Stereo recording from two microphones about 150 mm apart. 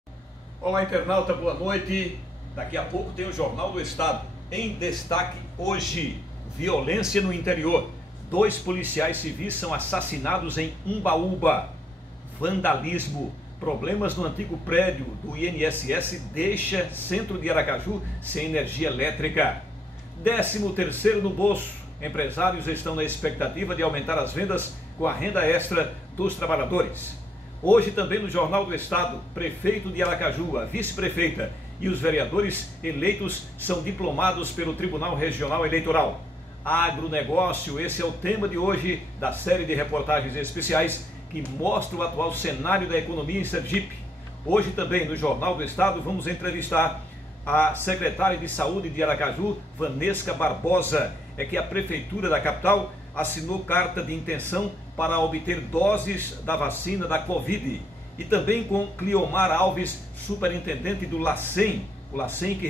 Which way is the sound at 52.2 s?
15° left (ahead or behind).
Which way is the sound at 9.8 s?
10° left (ahead or behind).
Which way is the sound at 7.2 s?
15° left (ahead or behind).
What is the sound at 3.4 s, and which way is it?
A man's voice, 10° left (ahead or behind).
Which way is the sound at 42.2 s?
15° left (ahead or behind).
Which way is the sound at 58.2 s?
15° left (ahead or behind).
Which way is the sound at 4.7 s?
25° left (ahead or behind).